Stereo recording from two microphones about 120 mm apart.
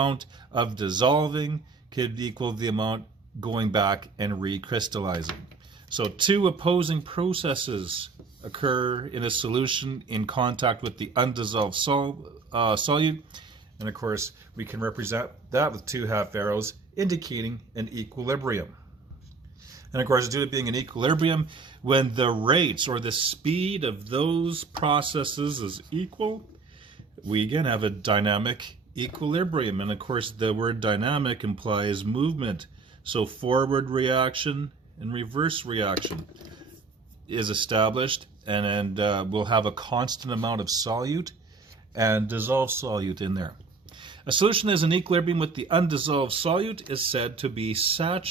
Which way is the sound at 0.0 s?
40° right (ahead or behind).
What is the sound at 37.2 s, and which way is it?
Speech, 45° right (ahead or behind).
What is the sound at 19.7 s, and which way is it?
Speech, 25° right (ahead or behind).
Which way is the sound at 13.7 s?
30° right (ahead or behind).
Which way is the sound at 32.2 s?
45° right (ahead or behind).